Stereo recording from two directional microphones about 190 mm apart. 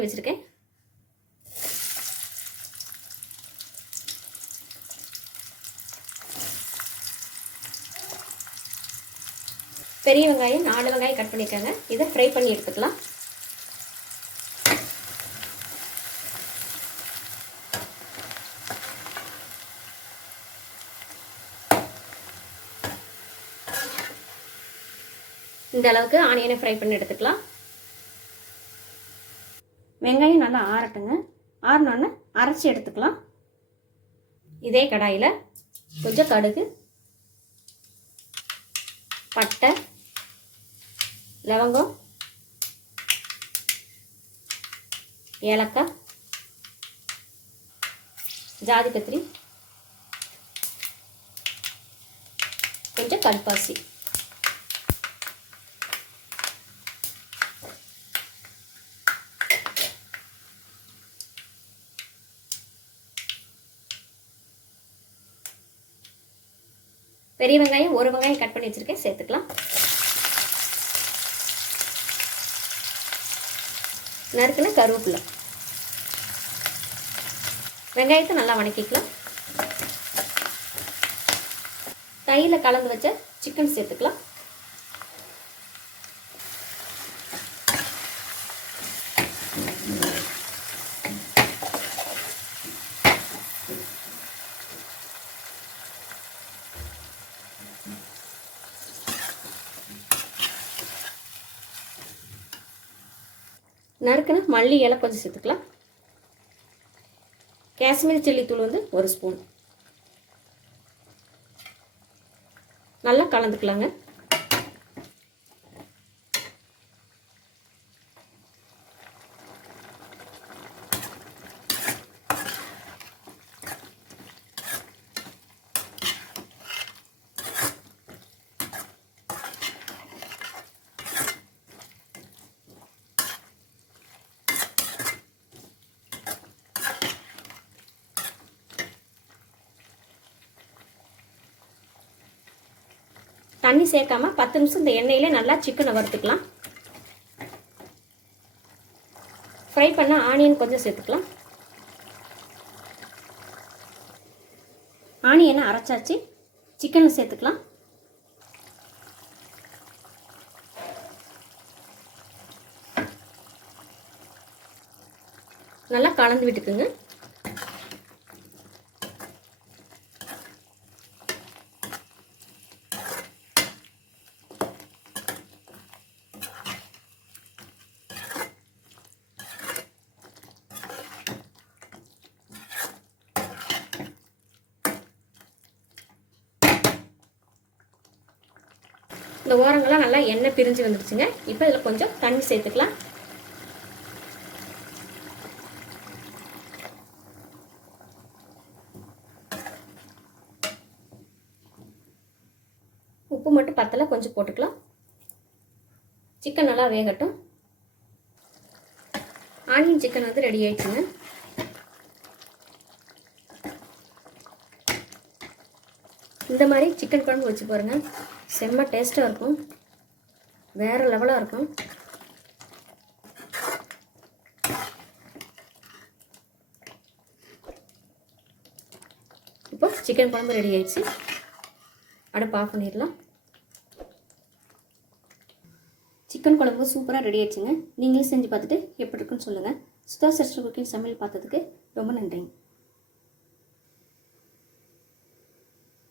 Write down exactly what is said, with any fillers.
வச்சுருக்கேன். பெரிய வெங்காயம் நாலு வெங்காயம் கட் பண்ணியிருக்காங்க. இதை ஃப்ரை பண்ணி எடுத்துக்கலாம். இந்த அளவுக்கு ஆனியனை ஃப்ரை பண்ணி எடுத்துக்கலாம். வெங்காயம் நல்லா ஆறட்டுங்க. ஆறினோடனே அரைச்சி எடுத்துக்கலாம். இதே கடாயில் கொஞ்சம் கடுகு, பட்டை, லவங்கம், ஏலக்காய், ஜாதிபத்திரி, கொஞ்சம் கல்பாசி, பெரிய வெங்காயம் ஒரு வெங்காயம் கட் பண்ணி வச்சிருக்கேன், சேர்த்துக்கலாம். நறுக்குன கருவேப்பிலை, வெங்காயத்தை நல்லா வணக்கிக்கலாம். தயிரில் கலந்து வச்ச சிக்கன் சேர்த்துக்கலாம். நறுக்குன்னு மல்லி இலை கொஞ்சம் சேர்த்துக்கலாம். காஷ்மீரி சில்லி தூள் வந்து ஒரு ஸ்பூன். நல்லா கலந்துக்கலாங்க. தண்ணி சேர்க்காம பத்து நிமிஷம் இந்த எண்ணெயிலே நல்லா சிக்கனை வறுத்துக்கலாம். ஃப்ரை பண்ண ஆனியன் கொஞ்சம் சேர்த்துக்கலாம். ஆனியனை அரைச்சாச்சு, சிக்கனை சேர்த்துக்கலாம். நல்லா கலந்து விட்டுக்குங்க. இந்த ஓரங்கள்லாம் நல்லா எண்ணெய் பிரிஞ்சு வந்துடுச்சுங்க. இப்போ இதில் கொஞ்சம் தண்ணி சேர்த்துக்கலாம். உப்பு மட்டும் பத்தல, கொஞ்சம் போட்டுக்கலாம். சிக்கன் நல்லா வேகட்டும். ஆனியன் சிக்கன் வந்து ரெடி ஆயிடுச்சுங்க. இந்த மாதிரி சிக்கன் குழம்பு வச்சு பாருங்க, செம்ம டேஸ்ட்டாக இருக்கும், வேறு லெவலாக இருக்கும். இப்போ சிக்கன் குழம்பு ரெடி ஆயிடுச்சு. அடுப்பு ஆஃப் பண்ணிடலாம். சிக்கன் குழம்பு சூப்பராக ரெடி ஆயிடுச்சுங்க. நீங்களும் செஞ்சு பார்த்துட்டு எப்படி இருக்குன்னு சொல்லுங்கள். சுதா சிஸ்டர் குக்கிங் சமையல் பார்த்ததுக்கு ரொம்ப நன்றிங்க.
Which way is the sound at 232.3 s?
35° right (ahead or behind).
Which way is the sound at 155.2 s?
35° right (ahead or behind).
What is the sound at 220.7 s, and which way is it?
Speech, 40° right (ahead or behind).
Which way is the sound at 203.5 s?
45° right (ahead or behind).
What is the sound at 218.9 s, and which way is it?
Speech, 40° right (ahead or behind).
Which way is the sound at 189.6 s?
45° right (ahead or behind).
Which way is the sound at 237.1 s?
35° right (ahead or behind).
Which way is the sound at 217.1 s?
45° right (ahead or behind).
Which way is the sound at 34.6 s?
35° right (ahead or behind).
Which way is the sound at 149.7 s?
30° right (ahead or behind).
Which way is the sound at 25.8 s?
40° right (ahead or behind).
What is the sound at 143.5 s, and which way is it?
A woman's voice, 25° right (ahead or behind).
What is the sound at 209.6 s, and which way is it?
Speech, 45° right (ahead or behind).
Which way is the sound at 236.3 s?
35° right (ahead or behind).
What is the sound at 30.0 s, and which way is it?
A woman's voice, 35° right (ahead or behind).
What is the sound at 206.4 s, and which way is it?
A woman's voice, 30° right (ahead or behind).